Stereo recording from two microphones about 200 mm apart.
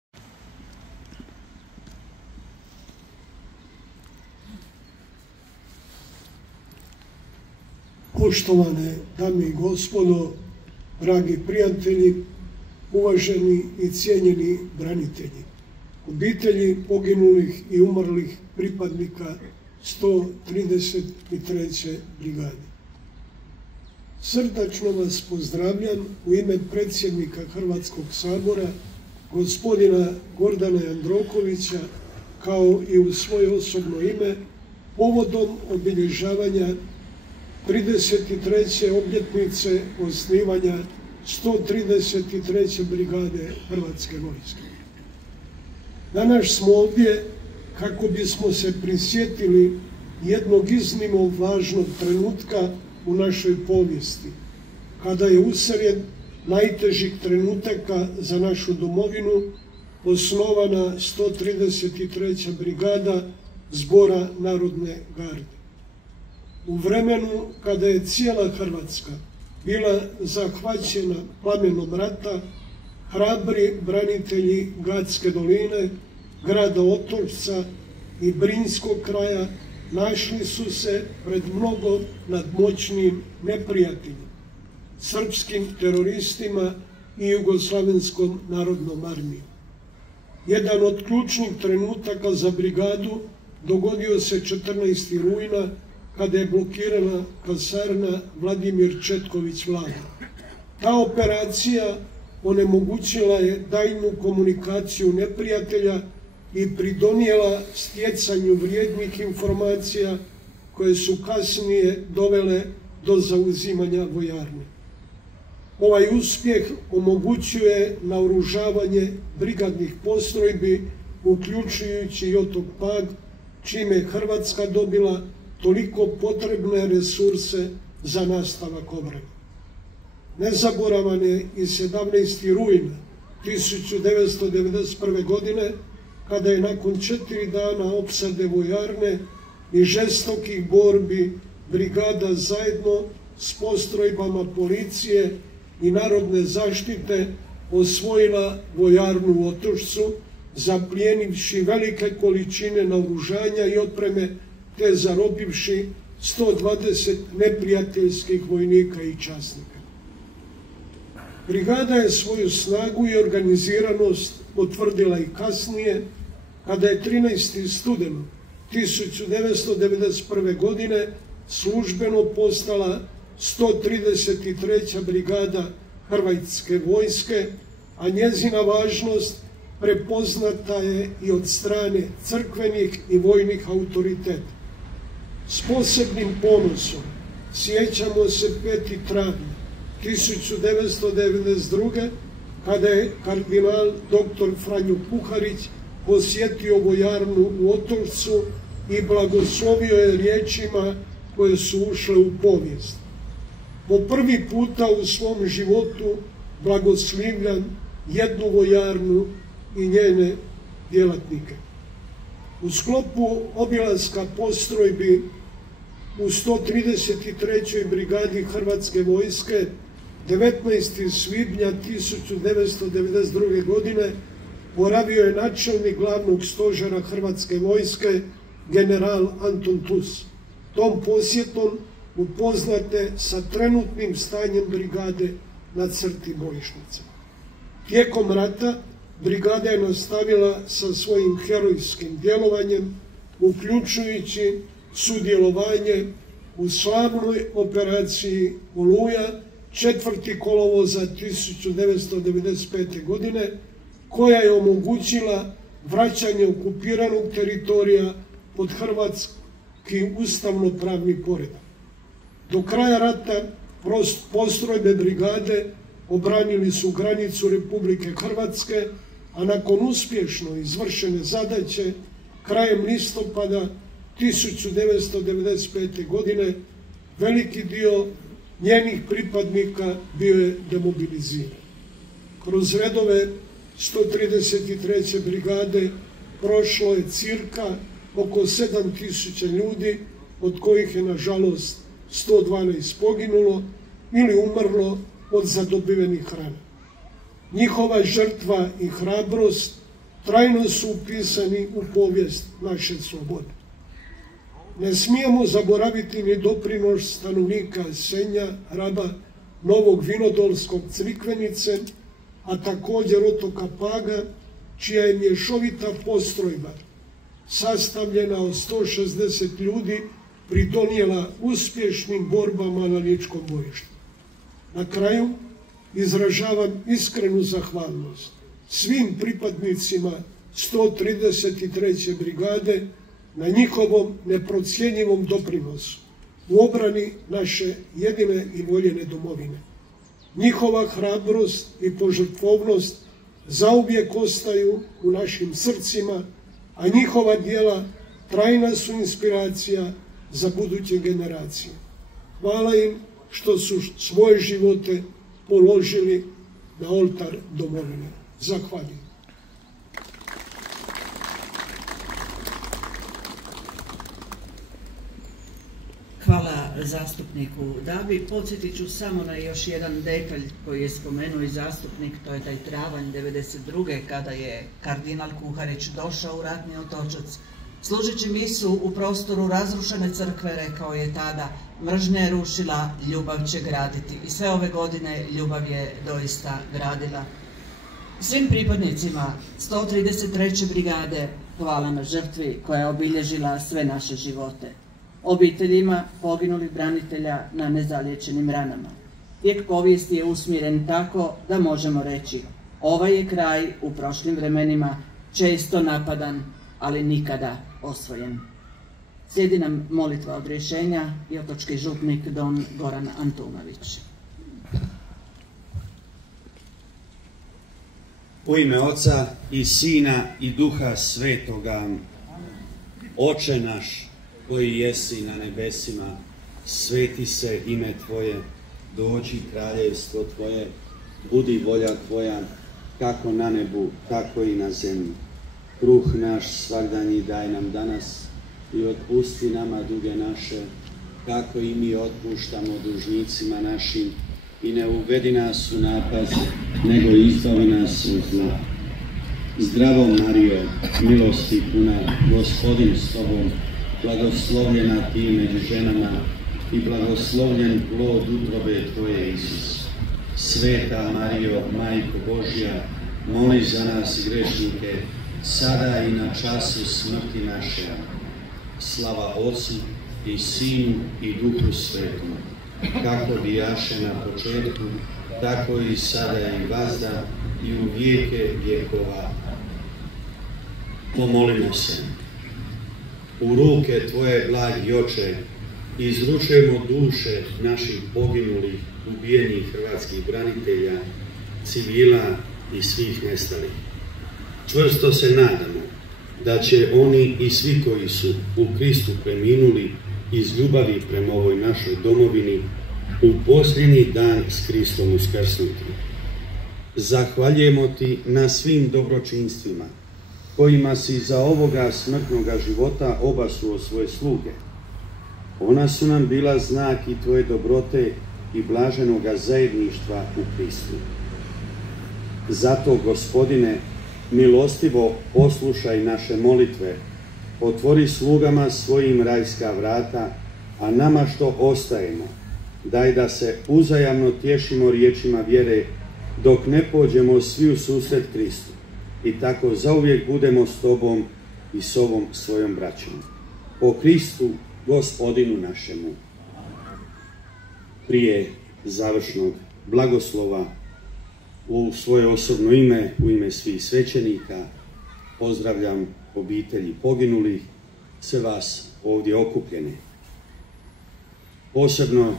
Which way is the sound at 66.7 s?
35° right (ahead or behind).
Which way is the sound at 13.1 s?
40° right (ahead or behind).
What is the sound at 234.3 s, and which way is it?
A man's voice, 40° right (ahead or behind).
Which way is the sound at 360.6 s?
55° right (ahead or behind).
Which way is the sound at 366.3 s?
35° left (ahead or behind).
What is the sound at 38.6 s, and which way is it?
A man's voice, 40° right (ahead or behind).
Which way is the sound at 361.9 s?
55° right (ahead or behind).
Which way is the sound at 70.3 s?
40° right (ahead or behind).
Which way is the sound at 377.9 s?
20° right (ahead or behind).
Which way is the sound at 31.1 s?
5° left (ahead or behind).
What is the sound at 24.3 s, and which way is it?
A man's voice, 40° right (ahead or behind).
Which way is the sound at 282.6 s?
40° right (ahead or behind).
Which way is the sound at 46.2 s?
40° right (ahead or behind).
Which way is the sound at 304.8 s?
40° right (ahead or behind).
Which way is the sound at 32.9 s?
45° right (ahead or behind).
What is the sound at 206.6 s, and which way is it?
A man's voice, 40° right (ahead or behind).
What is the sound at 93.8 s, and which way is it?
A man's voice, 40° right (ahead or behind).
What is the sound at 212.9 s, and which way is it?
A man's voice, 40° right (ahead or behind).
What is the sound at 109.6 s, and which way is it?
A man's voice, 40° right (ahead or behind).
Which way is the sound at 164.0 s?
40° right (ahead or behind).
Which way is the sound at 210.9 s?
40° right (ahead or behind).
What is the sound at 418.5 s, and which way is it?
A man's voice, 20° left (ahead or behind).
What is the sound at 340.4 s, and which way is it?
A man's voice, 40° right (ahead or behind).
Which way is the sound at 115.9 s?
40° right (ahead or behind).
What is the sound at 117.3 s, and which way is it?
A man's voice, 40° right (ahead or behind).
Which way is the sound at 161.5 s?
40° right (ahead or behind).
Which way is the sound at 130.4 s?
35° right (ahead or behind).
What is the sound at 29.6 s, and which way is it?
A man's voice, 5° left (ahead or behind).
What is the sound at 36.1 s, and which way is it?
A man's voice, 40° right (ahead or behind).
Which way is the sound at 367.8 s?
40° left (ahead or behind).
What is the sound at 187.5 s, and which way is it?
A man's voice, 40° right (ahead or behind).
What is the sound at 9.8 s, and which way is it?
A man's voice, 40° right (ahead or behind).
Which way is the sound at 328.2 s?
45° right (ahead or behind).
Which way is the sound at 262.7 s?
40° right (ahead or behind).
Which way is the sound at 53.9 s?
40° right (ahead or behind).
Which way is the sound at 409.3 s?
20° right (ahead or behind).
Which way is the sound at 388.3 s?
20° right (ahead or behind).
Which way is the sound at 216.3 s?
40° right (ahead or behind).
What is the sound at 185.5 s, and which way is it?
A man's voice, 40° right (ahead or behind).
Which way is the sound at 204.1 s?
40° right (ahead or behind).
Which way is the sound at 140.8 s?
40° right (ahead or behind).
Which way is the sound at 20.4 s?
40° right (ahead or behind).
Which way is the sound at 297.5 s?
40° right (ahead or behind).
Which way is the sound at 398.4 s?
20° right (ahead or behind).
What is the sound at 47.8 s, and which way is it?
A man's voice, 45° right (ahead or behind).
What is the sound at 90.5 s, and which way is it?
A man's voice, 40° right (ahead or behind).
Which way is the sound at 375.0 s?
10° right (ahead or behind).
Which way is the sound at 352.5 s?
40° right (ahead or behind).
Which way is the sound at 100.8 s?
40° right (ahead or behind).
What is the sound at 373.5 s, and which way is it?
A man's voice, centre (ahead or behind).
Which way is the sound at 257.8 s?
40° right (ahead or behind).